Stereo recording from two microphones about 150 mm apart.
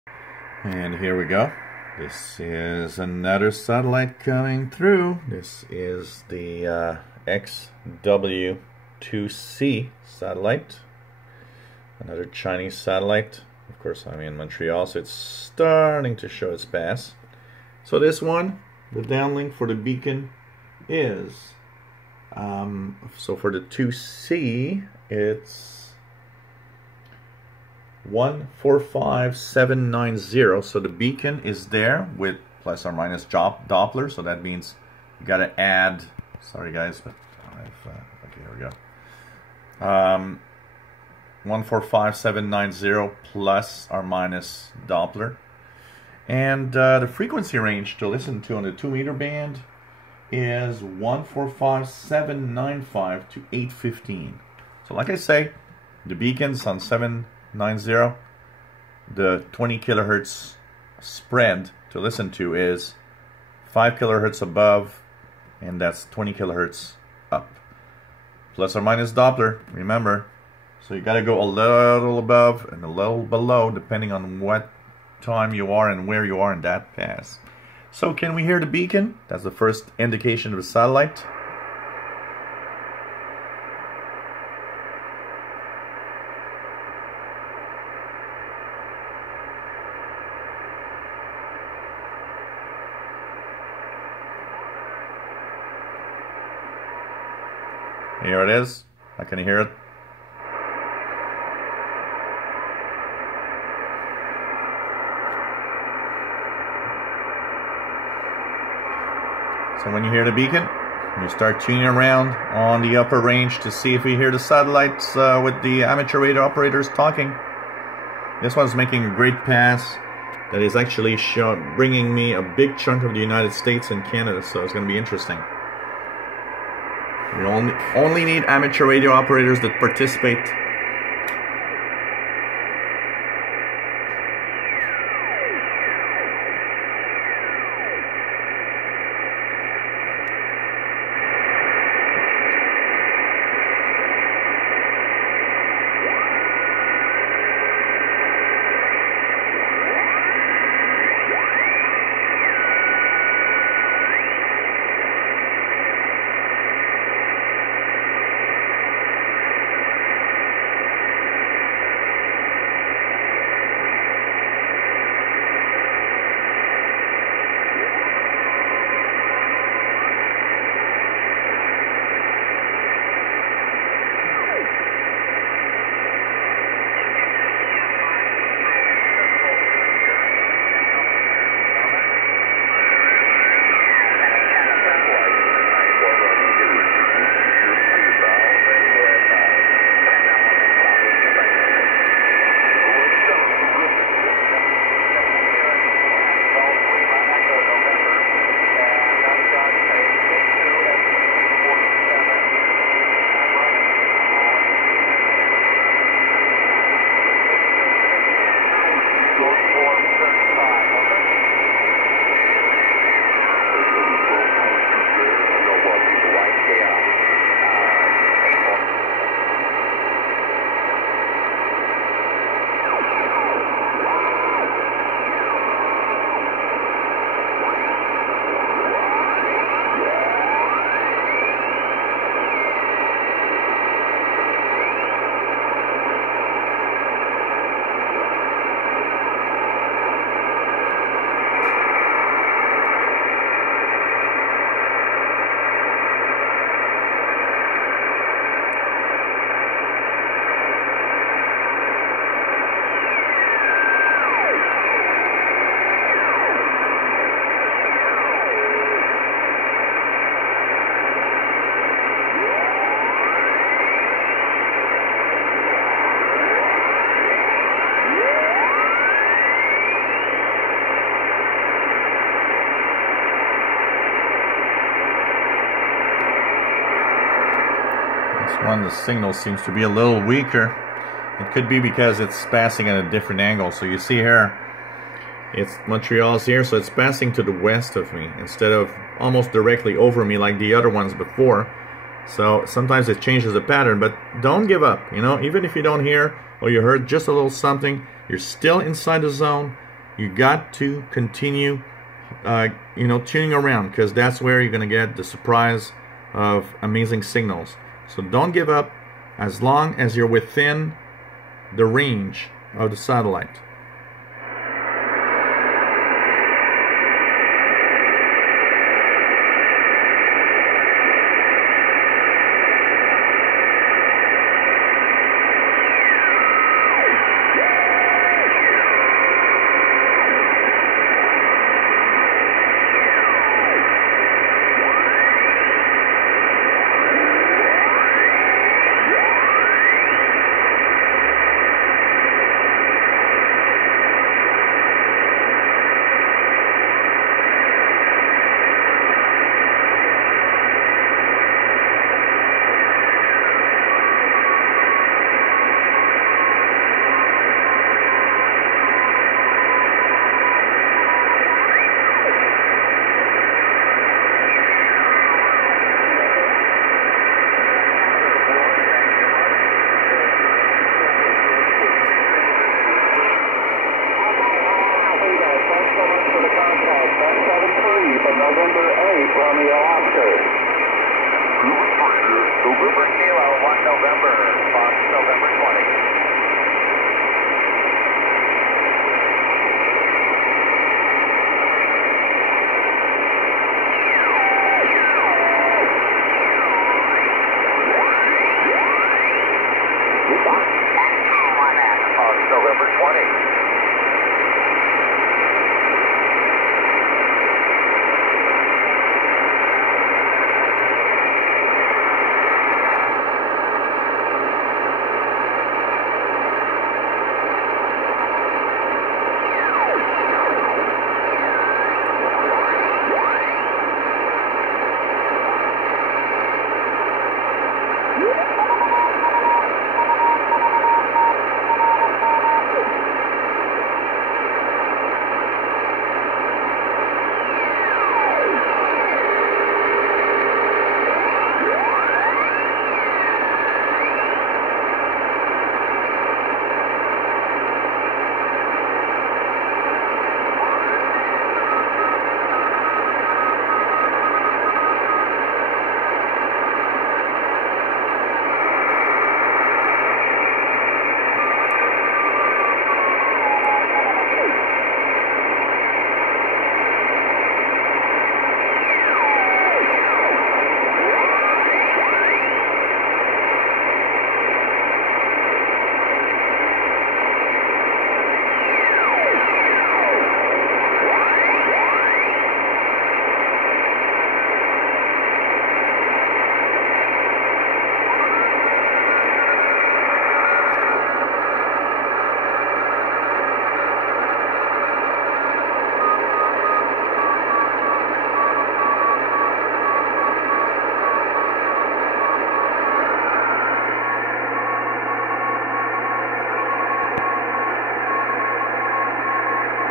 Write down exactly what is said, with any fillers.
And here we go. This is another satellite coming through. This is the uh, X W two C satellite. Another Chinese satellite. Of course, I'm in Montreal, so it's starting to show its pass. So this one, the downlink for the beacon is, um, so for the two C, it's one four five seven nine zero. So the beacon is there with plus or minus Doppler. So that means you got to add, sorry guys, but I've, uh, okay, here we go. Um, one four five seven nine zero plus or minus Doppler. And uh, the frequency range to listen to on the two meter band is one four five seven nine five to eight fifteen. So like I say, the beacon's on seven ninety. The twenty kilohertz spread to listen to is five kilohertz above, and that's twenty kilohertz up. Plus or minus Doppler, remember. So you got to go a little above and a little below, depending on what time you are and where you are in that pass. So can we hear the beacon? That's the first indication of the satellite. Here it is. I can hear it. So when you hear the beacon, you start tuning around on the upper range to see if you hear the satellites uh, with the amateur radio operators talking. This one's making a great pass that is actually show, bringing me a big chunk of the United States and Canada, so it's going to be interesting. You only, only need amateur radio operators that participate. One, the signal seems to be a little weaker. It could be because it's passing at a different angle. So you see here, it's Montreal's here, so it's passing to the west of me instead of almost directly over me like the other ones before. So sometimes it changes the pattern, but don't give up. You know, even if you don't hear or you heard just a little something, you're still inside the zone. You got to continue, uh, you know, tuning around, because that's where you're gonna get the surprise of amazing signals. So don't give up as long as you're within the range of the satellite.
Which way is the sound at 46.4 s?
15° left (ahead or behind).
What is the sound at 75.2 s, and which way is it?
Speech, centre (ahead or behind).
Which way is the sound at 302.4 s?
15° left (ahead or behind).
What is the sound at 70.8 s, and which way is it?
Speech, centre (ahead or behind).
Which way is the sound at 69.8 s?
15° left (ahead or behind).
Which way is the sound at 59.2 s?
15° left (ahead or behind).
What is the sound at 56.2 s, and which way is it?
Speech, 15° left (ahead or behind).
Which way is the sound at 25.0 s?
15° right (ahead or behind).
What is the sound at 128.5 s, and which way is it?
Speech, 15° left (ahead or behind).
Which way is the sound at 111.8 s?
25° left (ahead or behind).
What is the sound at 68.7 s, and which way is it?
Speech, 15° left (ahead or behind).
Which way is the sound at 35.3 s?
20° left (ahead or behind).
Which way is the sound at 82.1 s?
35° right (ahead or behind).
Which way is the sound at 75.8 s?
20° right (ahead or behind).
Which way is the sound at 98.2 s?
20° left (ahead or behind).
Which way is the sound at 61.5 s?
5° left (ahead or behind).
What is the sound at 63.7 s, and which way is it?
Speech, 15° left (ahead or behind).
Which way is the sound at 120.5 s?
15° left (ahead or behind).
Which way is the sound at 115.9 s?
25° left (ahead or behind).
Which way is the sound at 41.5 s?
Centre (ahead or behind).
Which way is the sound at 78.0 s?
Centre (ahead or behind).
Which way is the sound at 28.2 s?
20° right (ahead or behind).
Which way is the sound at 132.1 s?
45° right (ahead or behind).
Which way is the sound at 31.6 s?
20° left (ahead or behind).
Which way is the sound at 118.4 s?
25° left (ahead or behind).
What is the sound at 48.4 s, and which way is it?
Speech, 30° right (ahead or behind).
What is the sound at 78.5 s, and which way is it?
Speech, 25° left (ahead or behind).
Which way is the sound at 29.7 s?
10° right (ahead or behind).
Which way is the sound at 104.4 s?
35° right (ahead or behind).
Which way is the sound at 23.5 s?
5° right (ahead or behind).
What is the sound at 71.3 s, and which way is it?
Speech, 15° left (ahead or behind).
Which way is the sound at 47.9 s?
10° right (ahead or behind).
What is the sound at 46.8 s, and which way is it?
Speech, centre (ahead or behind).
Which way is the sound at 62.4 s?
20° left (ahead or behind).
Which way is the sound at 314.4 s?
40° right (ahead or behind).